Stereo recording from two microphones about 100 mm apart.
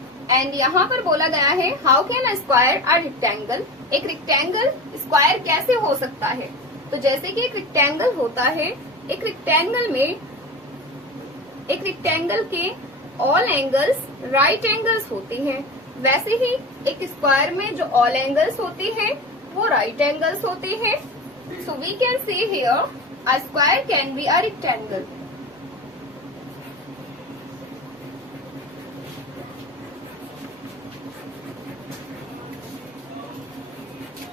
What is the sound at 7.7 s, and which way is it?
A woman's voice, 25° right (ahead or behind).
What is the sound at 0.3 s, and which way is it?
A woman's voice, 35° right (ahead or behind).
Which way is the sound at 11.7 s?
20° right (ahead or behind).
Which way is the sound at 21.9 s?
35° right (ahead or behind).